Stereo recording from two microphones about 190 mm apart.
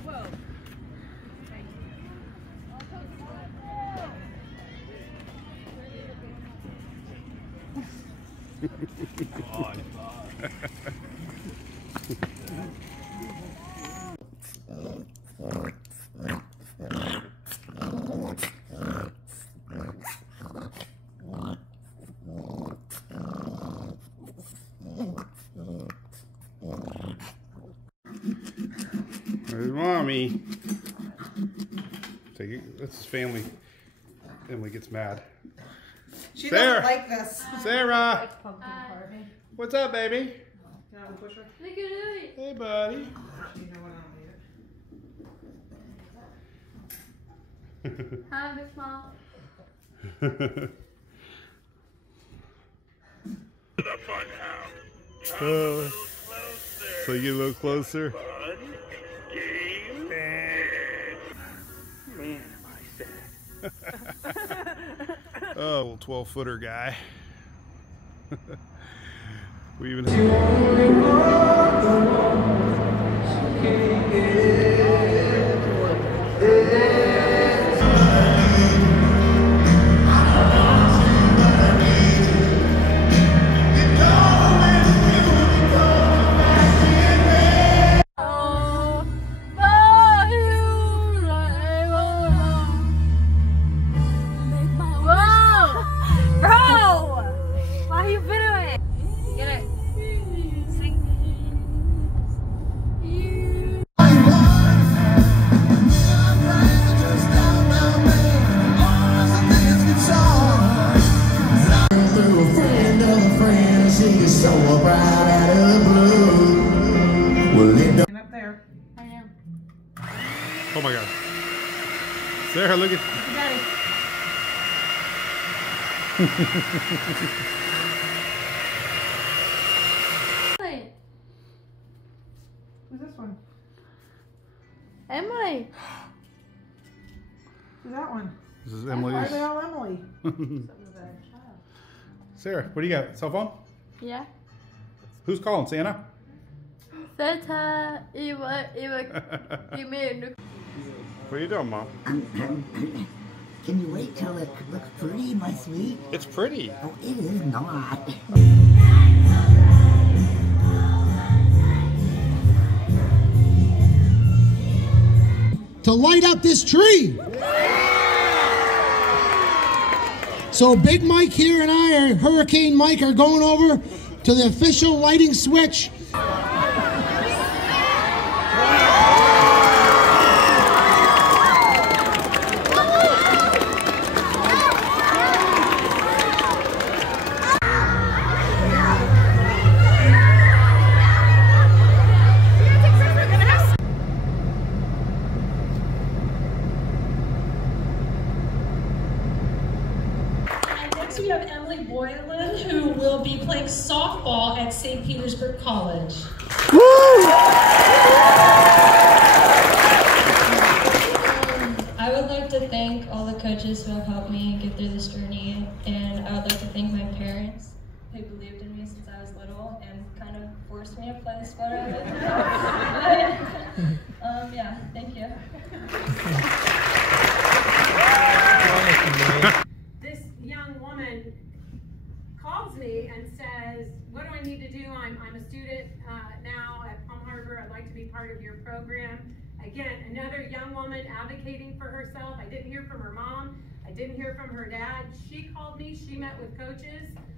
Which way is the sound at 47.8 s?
Centre (ahead or behind).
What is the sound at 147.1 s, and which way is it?
Speech, 10° left (ahead or behind).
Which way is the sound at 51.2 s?
30° left (ahead or behind).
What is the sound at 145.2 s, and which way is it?
Speech, 10° right (ahead or behind).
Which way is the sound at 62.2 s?
10° left (ahead or behind).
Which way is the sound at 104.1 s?
5° left (ahead or behind).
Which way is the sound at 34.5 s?
5° left (ahead or behind).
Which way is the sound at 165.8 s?
30° left (ahead or behind).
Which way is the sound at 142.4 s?
5° right (ahead or behind).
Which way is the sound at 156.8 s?
15° left (ahead or behind).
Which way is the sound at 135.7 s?
Centre (ahead or behind).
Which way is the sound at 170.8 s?
30° left (ahead or behind).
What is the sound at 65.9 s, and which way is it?
Speech, centre (ahead or behind).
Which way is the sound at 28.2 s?
Centre (ahead or behind).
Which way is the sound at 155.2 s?
Centre (ahead or behind).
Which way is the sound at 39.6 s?
Centre (ahead or behind).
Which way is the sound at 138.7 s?
Centre (ahead or behind).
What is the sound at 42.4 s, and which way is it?
Speech, centre (ahead or behind).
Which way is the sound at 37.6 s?
Centre (ahead or behind).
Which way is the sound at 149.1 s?
5° right (ahead or behind).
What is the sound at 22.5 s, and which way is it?
Dog, centre (ahead or behind).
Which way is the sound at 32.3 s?
5° right (ahead or behind).